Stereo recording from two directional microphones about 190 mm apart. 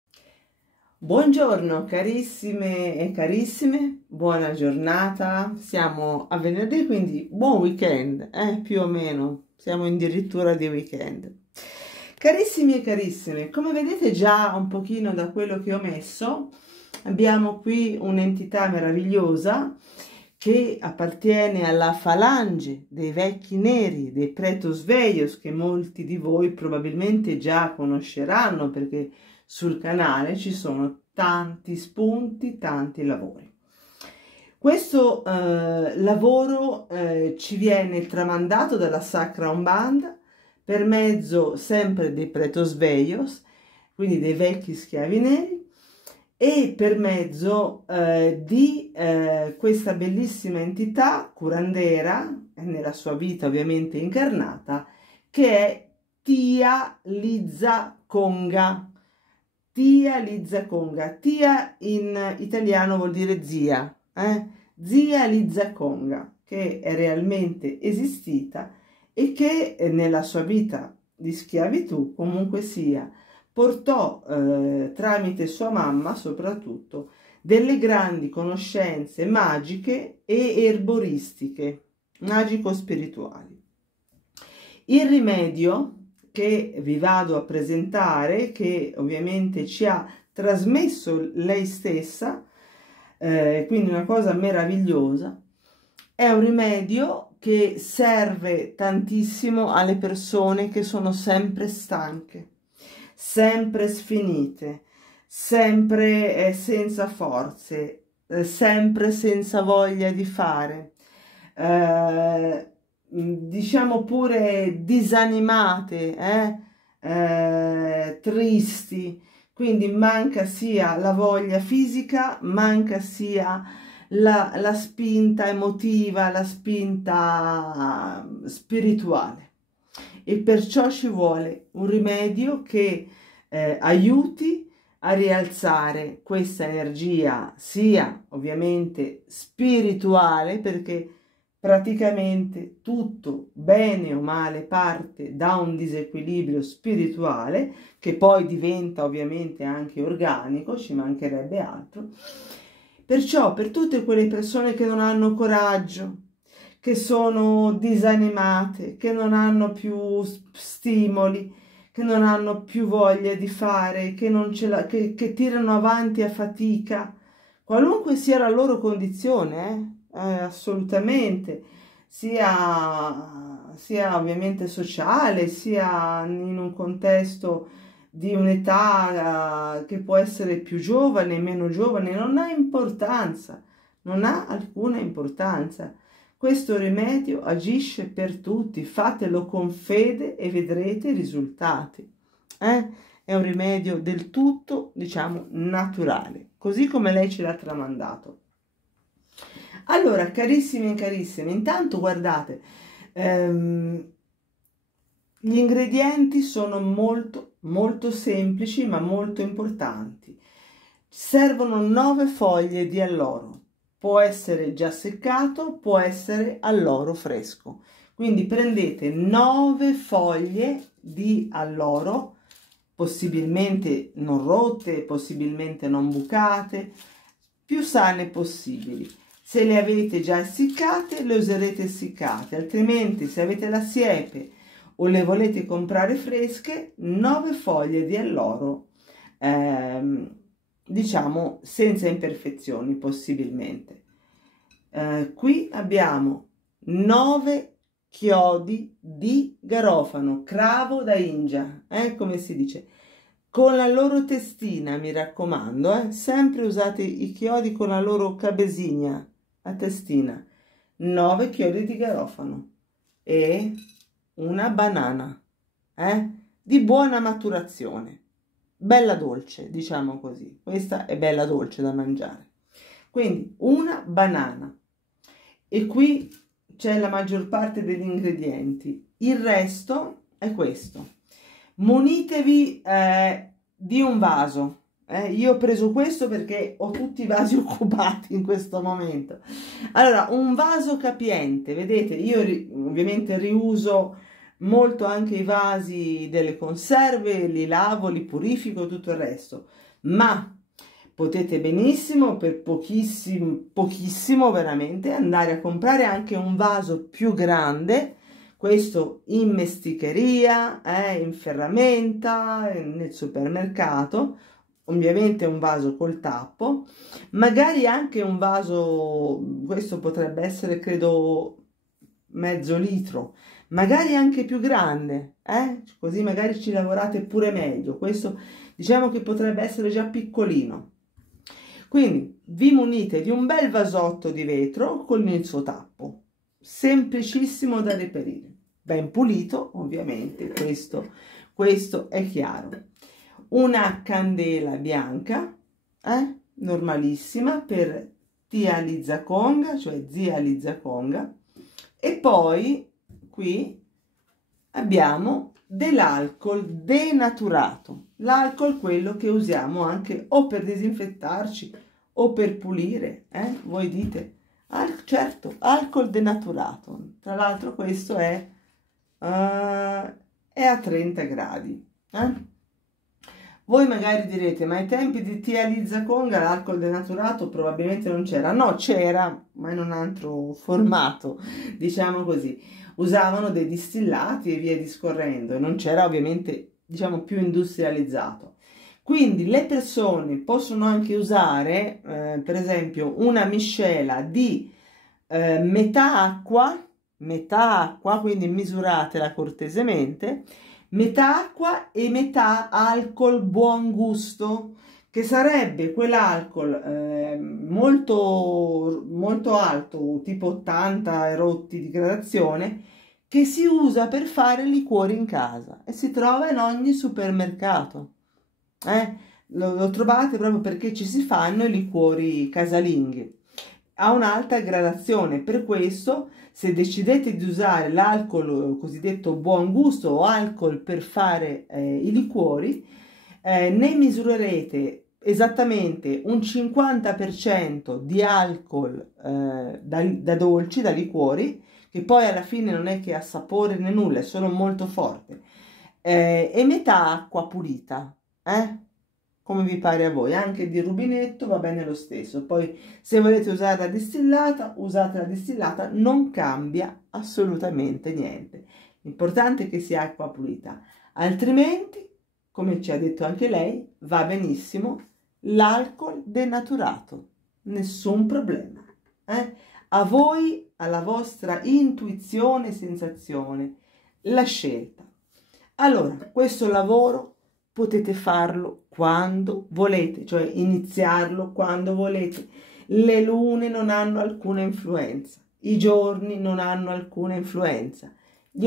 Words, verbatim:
Buongiorno carissime e carissime, buona giornata, siamo a venerdì, quindi buon weekend, eh, più o meno, siamo addirittura di weekend. Carissimi e carissime, come vedete già un pochino da quello che ho messo, abbiamo qui un'entità meravigliosa che appartiene alla falange dei vecchi neri, dei Pretos Velhos, che molti di voi probabilmente già conosceranno perché sul canale ci sono tanti spunti, tanti lavori. Questo eh, lavoro eh, ci viene tramandato dalla Sacra Umbanda per mezzo sempre dei Pretos Velhos, quindi dei vecchi schiavi neri, e per mezzo eh, di eh, questa bellissima entità curandera, nella sua vita ovviamente incarnata, che è Tia Liza Conga. Tia Liza Conga, Tia in italiano vuol dire zia, eh? Zia Liza Conga, che è realmente esistita e che nella sua vita di schiavitù comunque sia portò eh, tramite sua mamma soprattutto delle grandi conoscenze magiche e erboristiche, magico-spirituali. Il rimedio che vi vado a presentare, che ovviamente ci ha trasmesso lei stessa, eh, quindi una cosa meravigliosa, è un rimedio che serve tantissimo alle persone che sono sempre stanche, sempre sfinite, sempre eh, senza forze, eh, sempre senza voglia di fare, eh, diciamo pure disanimate, eh? Eh, tristi, quindi manca sia la voglia fisica, manca sia la, la spinta emotiva, la spinta spirituale, e perciò ci vuole un rimedio che eh, aiuti a rialzare questa energia, sia ovviamente spirituale, perché praticamente tutto, bene o male, parte da un disequilibrio spirituale che poi diventa ovviamente anche organico, ci mancherebbe altro. Perciò per tutte quelle persone che non hanno coraggio, che sono disanimate, che non hanno più stimoli, che non hanno più voglia di fare, che, non ce la, che, che tirano avanti a fatica, qualunque sia la loro condizione, eh? Eh, assolutamente, sia, sia ovviamente sociale, sia in un contesto di un'età uh, che può essere più giovane, meno giovane, non ha importanza, non ha alcuna importanza. Questo rimedio agisce per tutti, fatelo con fede e vedrete i risultati. Eh? È un rimedio del tutto, diciamo, naturale, così come lei ce l'ha tramandato. Allora, carissimi e carissime, intanto guardate, ehm, gli ingredienti sono molto, molto semplici ma molto importanti. Servono nove foglie di alloro, può essere già seccato, può essere alloro fresco. Quindi prendete nove foglie di alloro, possibilmente non rotte, possibilmente non bucate, più sane possibili. Se le avete già essiccate, le userete essiccate, altrimenti se avete la siepe o le volete comprare fresche, nove foglie di alloro, ehm, diciamo senza imperfezioni possibilmente. Eh, qui abbiamo nove chiodi di garofano, cravo da India, eh, come si dice, con la loro testina, mi raccomando, eh, sempre usate i chiodi con la loro cabesinha a testina, nove chiodi di garofano e una banana, eh, di buona maturazione, bella dolce, diciamo così, questa è bella dolce da mangiare, quindi una banana. E qui c'è la maggior parte degli ingredienti, il resto è questo. Munitevi eh, di un vaso, eh, io ho preso questo perché ho tutti i vasi occupati in questo momento. Allora, un vaso capiente, vedete, io ri, ovviamente riuso molto anche i vasi delle conserve, li lavo, li purifico, tutto il resto, ma potete benissimo per pochissimo, pochissimo veramente andare a comprare anche un vaso più grande, questo in mesticheria, eh, in ferramenta, nel supermercato, ovviamente un vaso col tappo, magari anche un vaso, questo potrebbe essere credo mezzo litro, magari anche più grande, eh? Così magari ci lavorate pure meglio, questo diciamo che potrebbe essere già piccolino. Quindi vi munite di un bel vasotto di vetro con il suo tappo, semplicissimo da reperire, ben pulito ovviamente, questo, questo è chiaro. Una candela bianca, eh, normalissima per tia Lizaconga, cioè zia Lizaconga, e poi qui abbiamo dell'alcol denaturato, l'alcol quello che usiamo anche o per disinfettarci o per pulire, eh? Voi dite, Al certo, alcol denaturato, tra l'altro questo è, uh, è a trenta gradi, eh? Voi magari direte, ma ai tempi di tia Lizaconga l'alcol denaturato probabilmente non c'era. No, c'era, ma in un altro formato, diciamo così. Usavano dei distillati e via discorrendo, e non c'era ovviamente, diciamo, più industrializzato. Quindi le persone possono anche usare, eh, per esempio, una miscela di eh, metà acqua, metà acqua, quindi misuratela cortesemente, metà acqua e metà alcol buon gusto, che sarebbe quell'alcol eh, molto, molto alto, tipo ottanta erotti di gradazione, che si usa per fare liquori in casa e si trova in ogni supermercato. Eh? Lo, lo trovate proprio perché ci si fanno i liquori casalinghi. Ha un'alta gradazione, per questo se decidete di usare l'alcol cosiddetto buon gusto o alcol per fare eh, i liquori, eh, ne misurerete esattamente un cinquanta per cento di alcol eh, da, da dolci, da liquori, che poi alla fine non è che ha sapore né nulla, è solo molto forte, eh, e metà acqua pulita, eh? Come vi pare a voi, anche di rubinetto va bene lo stesso. Poi se volete usare la distillata, usate la distillata, non cambia assolutamente niente. L'importante è che sia acqua pulita, altrimenti, come ci ha detto anche lei, va benissimo l'alcol denaturato, nessun problema, eh? A voi, alla vostra intuizione e sensazione, la scelta. Allora, questo lavoro potete farlo quando volete, cioè iniziarlo quando volete. Le lune non hanno alcuna influenza, i giorni non hanno alcuna influenza.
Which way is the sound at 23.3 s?
20° left (ahead or behind).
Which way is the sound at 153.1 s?
25° left (ahead or behind).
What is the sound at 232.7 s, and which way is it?
Speech, 25° left (ahead or behind).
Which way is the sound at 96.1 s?
25° left (ahead or behind).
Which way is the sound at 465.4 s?
25° left (ahead or behind).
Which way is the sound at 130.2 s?
20° left (ahead or behind).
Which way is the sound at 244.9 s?
25° left (ahead or behind).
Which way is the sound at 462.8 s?
30° left (ahead or behind).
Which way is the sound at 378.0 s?
30° left (ahead or behind).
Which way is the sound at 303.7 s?
20° left (ahead or behind).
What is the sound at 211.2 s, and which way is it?
Speech, 25° left (ahead or behind).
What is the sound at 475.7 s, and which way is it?
Speech, 30° left (ahead or behind).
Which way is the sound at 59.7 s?
25° left (ahead or behind).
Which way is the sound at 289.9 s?
30° left (ahead or behind).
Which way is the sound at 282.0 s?
30° left (ahead or behind).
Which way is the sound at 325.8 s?
20° left (ahead or behind).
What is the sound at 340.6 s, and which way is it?
Speech, 25° left (ahead or behind).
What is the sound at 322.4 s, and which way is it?
A woman's voice, 25° left (ahead or behind).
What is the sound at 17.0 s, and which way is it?
Speech, 25° left (ahead or behind).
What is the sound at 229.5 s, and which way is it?
Speech, 25° left (ahead or behind).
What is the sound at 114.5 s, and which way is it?
Speech, 30° left (ahead or behind).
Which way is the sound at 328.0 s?
25° left (ahead or behind).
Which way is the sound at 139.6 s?
25° left (ahead or behind).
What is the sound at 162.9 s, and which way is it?
Speech, 20° left (ahead or behind).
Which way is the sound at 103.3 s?
20° left (ahead or behind).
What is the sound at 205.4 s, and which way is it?
Speech, 25° left (ahead or behind).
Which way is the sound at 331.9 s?
25° left (ahead or behind).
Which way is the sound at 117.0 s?
20° left (ahead or behind).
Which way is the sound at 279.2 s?
30° left (ahead or behind).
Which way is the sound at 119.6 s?
25° left (ahead or behind).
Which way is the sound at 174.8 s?
20° left (ahead or behind).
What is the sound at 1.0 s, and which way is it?
Speech, 35° left (ahead or behind).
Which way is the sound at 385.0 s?
30° left (ahead or behind).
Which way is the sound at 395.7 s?
25° left (ahead or behind).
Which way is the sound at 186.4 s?
25° left (ahead or behind).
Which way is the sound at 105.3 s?
20° left (ahead or behind).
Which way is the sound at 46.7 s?
25° left (ahead or behind).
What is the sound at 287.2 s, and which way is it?
Speech, 35° left (ahead or behind).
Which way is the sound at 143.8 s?
20° left (ahead or behind).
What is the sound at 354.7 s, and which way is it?
Speech, 30° left (ahead or behind).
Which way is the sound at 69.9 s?
25° left (ahead or behind).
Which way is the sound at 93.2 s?
20° left (ahead or behind).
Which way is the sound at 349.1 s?
25° left (ahead or behind).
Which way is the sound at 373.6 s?
35° left (ahead or behind).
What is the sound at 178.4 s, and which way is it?
Speech, 20° left (ahead or behind).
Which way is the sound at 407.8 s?
25° left (ahead or behind).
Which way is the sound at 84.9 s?
25° left (ahead or behind).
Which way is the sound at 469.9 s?
30° left (ahead or behind).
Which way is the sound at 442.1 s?
25° left (ahead or behind).